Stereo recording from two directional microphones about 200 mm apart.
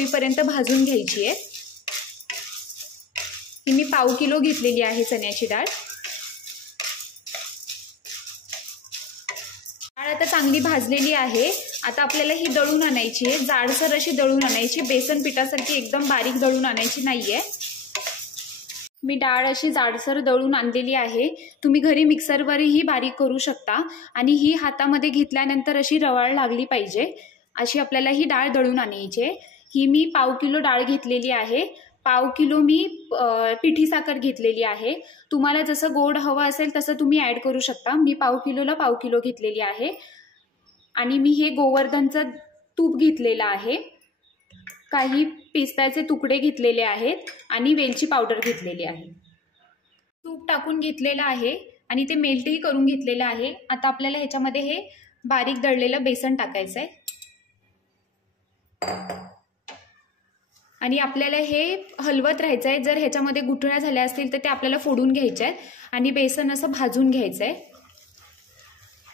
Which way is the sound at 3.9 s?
40° left (ahead or behind).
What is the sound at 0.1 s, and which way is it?
Speech, 40° left (ahead or behind).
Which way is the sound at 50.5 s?
35° left (ahead or behind).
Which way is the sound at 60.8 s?
35° left (ahead or behind).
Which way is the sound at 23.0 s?
30° left (ahead or behind).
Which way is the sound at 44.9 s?
20° left (ahead or behind).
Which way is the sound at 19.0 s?
25° left (ahead or behind).